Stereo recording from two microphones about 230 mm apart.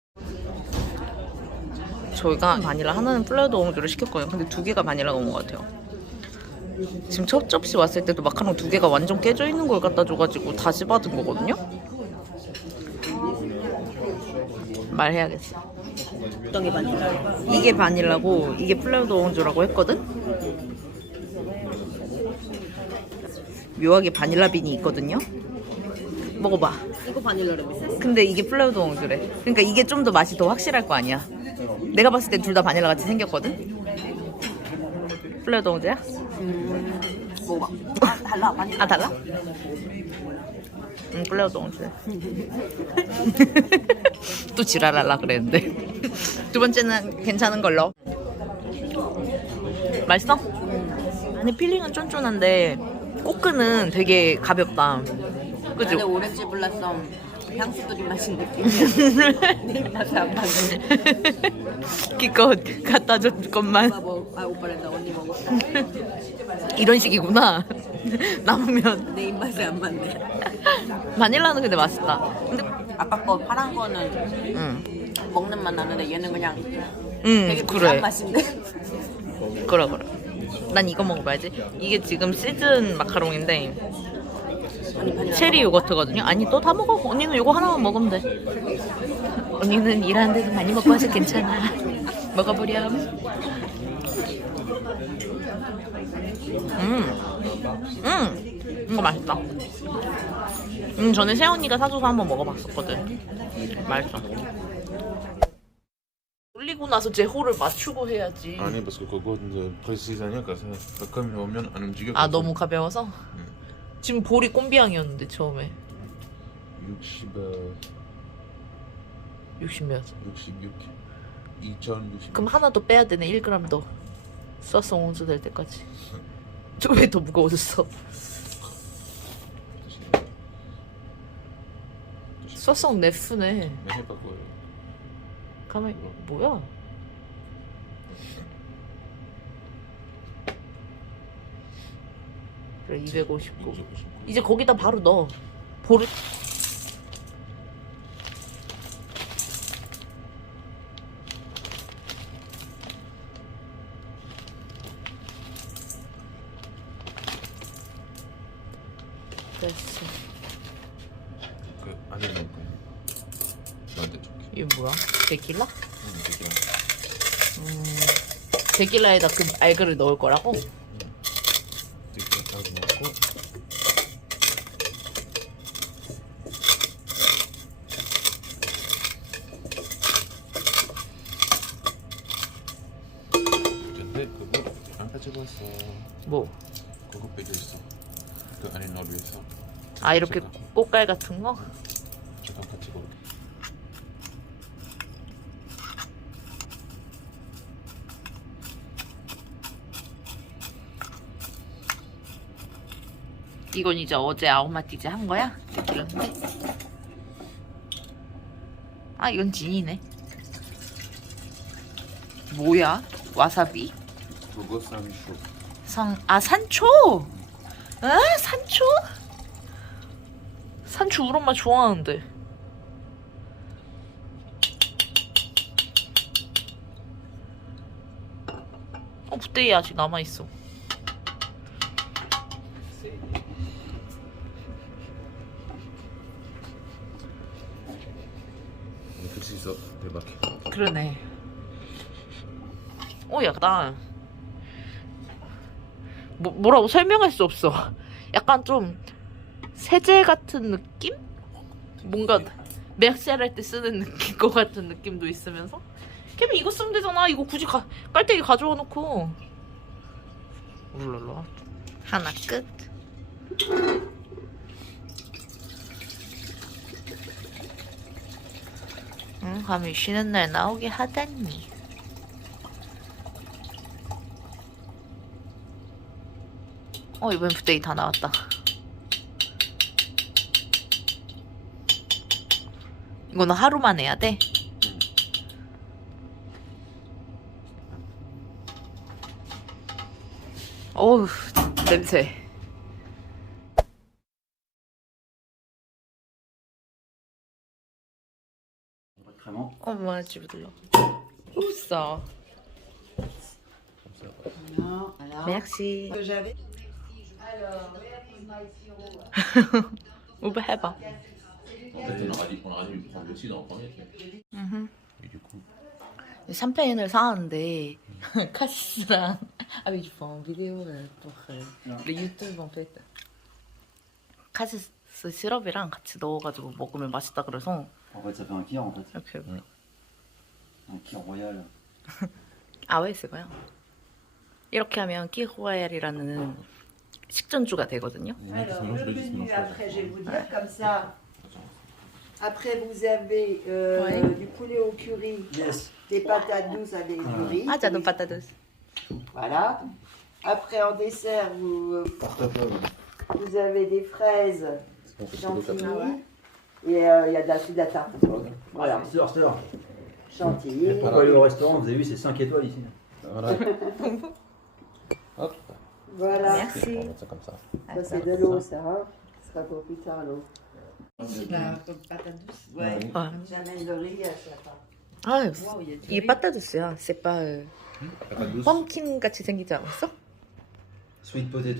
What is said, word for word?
저희가 바닐라 하나는 플라우드 오range를 시켰거든요. 근데 두 개가 바닐라가 온 것 같아요. 지금 첫 접시 왔을 때도 마카롱 두 개가 완전 깨져 있는 걸 갖다 줘가지고 다시 받은 거거든요. 말해야겠어. 어떤 게 바닐라? 이게 바닐라고 이게 플라우드 오range라고 했거든? 묘하게 바닐라 빈이 있거든요? 먹어봐. 이거 바닐라래. 근데 이게 플라우드 오range래. 그러니까 이게 좀 더 맛이 더 확실할 거 아니야. 내가 봤을 때 둘 다 바닐라 같이 생겼거든? 플라우드 오range야? 음... 먹어봐. 아 달라. 바닐라. 아 달라? 응 플라우드 오range. 또 지랄할라 그랬는데. 두 번째는 괜찮은 걸로. 맛있어? 아니 필링은 쫀쫀한데 꼬끄는 되게 가볍다. 그치? 안에 오렌지 블라썸 향수들이 마신 느낌. 내 입맛에 안 맞네. 기껏 갖다 줬건만. 오빠 먹, 아 오빠랜다 언니 먹어. 이런 식이구나. 남으면 내 입맛에 안 맞네. 바닐라는 근데 맛있다. 근데 아까 거 파란 거는 응. 먹는 맛 나는데 얘는 그냥 응, 되게 그래. 부산 맛인데. 그래 그래. 난 이거 먹어봐야지. 이게 지금 시즌 마카롱인데 아니, 체리 요거트거든요. 아니 너 다 먹어. 언니는 이거 하나만 먹으면 돼. 언니는 일하는데도 많이 먹고 와서 괜찮아. 먹어보렴. 음, 음, 이거 맛있다. 음, 전에 새언니가 사줘서 한번 먹어봤었거든. 맛있어. 올리고 나서 제 홀을 맞추고 해야지. 아니, parce que 그거 이제 프레시잖아요. 그래서 가끔 오면 안 움직여. 아, 너무 가벼워서? 응. 지금 볼이 꼼비앙이었는데 처음에. 육십. 육십 몇? 육십육. 이천육십. 그럼 하나 더 빼야 되네. 일 그램 더. 소스 온수 될 때까지. 저 왜 더 무거워졌어? 소스 네프네. 가만히 뭐야? 그래 이백오십구. 이제 거기다 바로 넣어. 볼을. 됐어. 그 안에 넣을 거야. 너한테 줄게. 이게 뭐야? 데킬라? 응, 데킬라. 음, 데킬라에다 그 알그를 넣을 거라고? 응. 데킬라 딱 넣고. 근데 그거 안 가지고 왔어. 뭐? 그거 빼져 있어. 그 안에 넣어 있어. 아 이렇게 제가. 꽃갈 같은 거? 잠깐 같이 볼게. 이건 이제 어제 아우마티즈 한 거야? 그런데 아 이건 진이네. 뭐야? 와사비? 그거 산초. 상, 아 산초? 아 산초? 산초 우리 엄마 좋아하는데. 어 부대이 아직 남아있어. 대박. 그러네. 오 약간 뭐, 뭐라고 설명할 수 없어. 약간 좀 세제 같은 느낌? 뭔가 맥셀 할 때 쓰는 느낌 것 같은 느낌도 있으면서 케빈 이거 쓰면 되잖아. 이거 굳이 가, 깔때기 가져와 놓고. 울랄라. 하나 끝. 응, 감히 쉬는 날 나오게 하다니. 어, 이번엔 부대이 다 나왔다. 이거는 하루만 해야 돼? 어우, 냄새. Oh moi tu veux de l'eau. Où ça? Non, alors. Merci. Que j'avais. Alors, ou pas. En fait, on aurait dit qu'on aurait dû prendre le cidre en premier. Mhm. Et du coup. 샴페인을 사왔는데 카시스랑 avec du fond vidéo pour le YouTube en fait. 카시스 시럽이랑 같이 넣어가지고 먹으면 맛있다 그래서. En fait, ça fait un kir en fait. Ok. Ouais. Un kir royal. 아 왜 c'est quoi? 이렇게 하면 kir royal이라는 식전주가 되거든요. Alors, le menu après, je vais vous dire comme ça. Après, vous avez euh, ouais. du poulet au curry, yes. des patates douces avec du riz. Ah, t'as des patates douces. Voilà. Après, en dessert, vous, vous avez des fraises, chantilly. Et il euh, y a de la suite de la tarte. Voilà. Sœur, sœur. Chantilly. Pourquoi aller au restaurant? Vous avez vu, c'est cinq étoiles ici. Voilà. Hop. Voilà. Merci. Ça, comme ça. Ça c'est de l'eau, ça. Hein. Ce sera pour plus tard l'eau. La patate douce. Ouais. ouais. J'amène le riz à chaque fois. 아, wow, 이게 빠따두스야. c'est pas pumpkin 같이 생기지 않았어? Sweet potato.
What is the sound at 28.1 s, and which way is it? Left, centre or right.
Speech, centre.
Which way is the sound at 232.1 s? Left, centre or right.
Centre.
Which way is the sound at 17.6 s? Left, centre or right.
Centre.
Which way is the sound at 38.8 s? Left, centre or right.
Centre.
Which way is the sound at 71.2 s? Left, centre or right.
Centre.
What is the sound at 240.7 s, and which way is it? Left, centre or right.
Speech, centre.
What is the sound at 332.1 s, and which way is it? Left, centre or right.
Speech, centre.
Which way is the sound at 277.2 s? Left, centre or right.
Centre.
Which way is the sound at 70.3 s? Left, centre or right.
Centre.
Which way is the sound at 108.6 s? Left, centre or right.
Centre.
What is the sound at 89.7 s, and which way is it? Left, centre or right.
Speech, centre.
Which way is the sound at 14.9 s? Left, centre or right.
Centre.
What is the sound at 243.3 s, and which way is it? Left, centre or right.
A woman's voice, centre.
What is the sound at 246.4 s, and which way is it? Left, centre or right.
A woman's voice, centre.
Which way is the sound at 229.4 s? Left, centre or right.
Centre.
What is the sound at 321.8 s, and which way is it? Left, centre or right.
Speech, centre.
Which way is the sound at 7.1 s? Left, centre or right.
Centre.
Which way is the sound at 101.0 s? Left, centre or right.
Centre.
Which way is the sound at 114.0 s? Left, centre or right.
Right.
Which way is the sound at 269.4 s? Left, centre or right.
Centre.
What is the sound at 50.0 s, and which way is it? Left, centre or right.
Speech, centre.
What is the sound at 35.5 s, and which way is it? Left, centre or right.
Speech, centre.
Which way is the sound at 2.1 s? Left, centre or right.
Centre.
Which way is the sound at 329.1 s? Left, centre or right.
Centre.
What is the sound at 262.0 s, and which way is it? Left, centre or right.
Speech, centre.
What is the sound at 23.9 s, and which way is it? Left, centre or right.
Speech, centre.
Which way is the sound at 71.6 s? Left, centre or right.
Centre.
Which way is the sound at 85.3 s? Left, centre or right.
Centre.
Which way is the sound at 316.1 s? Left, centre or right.
Centre.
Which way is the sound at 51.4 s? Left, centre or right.
Centre.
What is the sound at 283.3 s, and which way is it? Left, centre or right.
A woman's voice, centre.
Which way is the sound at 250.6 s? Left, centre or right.
Centre.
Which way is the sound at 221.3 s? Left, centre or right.
Centre.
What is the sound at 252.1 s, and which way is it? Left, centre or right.
A woman's voice, centre.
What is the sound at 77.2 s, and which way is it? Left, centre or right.
Speech, centre.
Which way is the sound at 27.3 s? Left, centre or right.
Left.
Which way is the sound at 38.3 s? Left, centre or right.
Centre.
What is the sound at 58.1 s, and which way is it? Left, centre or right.
Speech, centre.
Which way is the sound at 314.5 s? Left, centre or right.
Centre.